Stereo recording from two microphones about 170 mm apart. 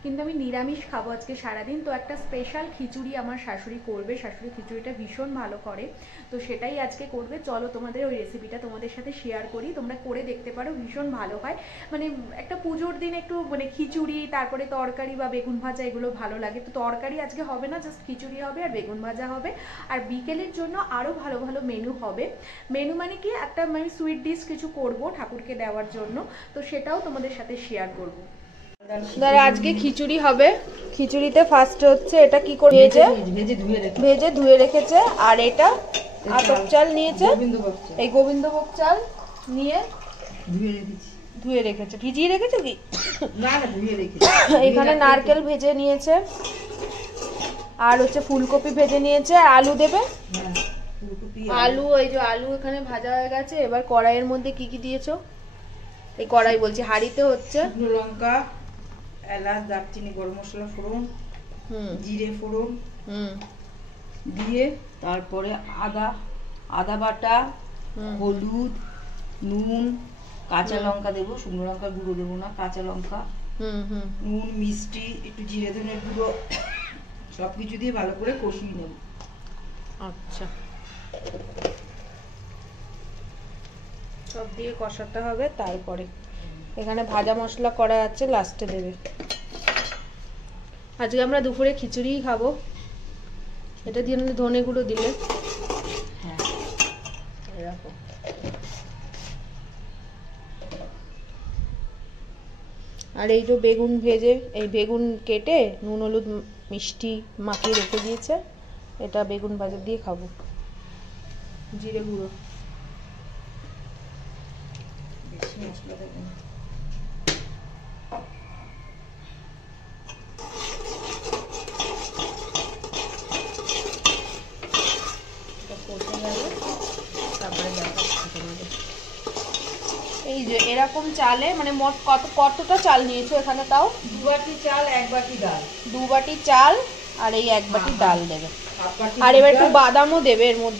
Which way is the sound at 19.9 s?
10° right (ahead or behind).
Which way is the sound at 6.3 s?
10° right (ahead or behind).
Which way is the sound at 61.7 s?
Centre (ahead or behind).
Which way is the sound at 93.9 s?
5° left (ahead or behind).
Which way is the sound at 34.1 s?
25° right (ahead or behind).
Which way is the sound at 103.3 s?
40° right (ahead or behind).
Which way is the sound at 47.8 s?
5° right (ahead or behind).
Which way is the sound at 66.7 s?
30° left (ahead or behind).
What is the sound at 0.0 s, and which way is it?
A woman's voice, 10° right (ahead or behind).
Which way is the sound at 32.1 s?
35° right (ahead or behind).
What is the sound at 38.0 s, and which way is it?
A woman's voice, 10° right (ahead or behind).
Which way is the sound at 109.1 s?
25° right (ahead or behind).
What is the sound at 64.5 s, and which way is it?
Speech, 60° left (ahead or behind).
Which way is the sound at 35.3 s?
Centre (ahead or behind).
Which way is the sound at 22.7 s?
10° right (ahead or behind).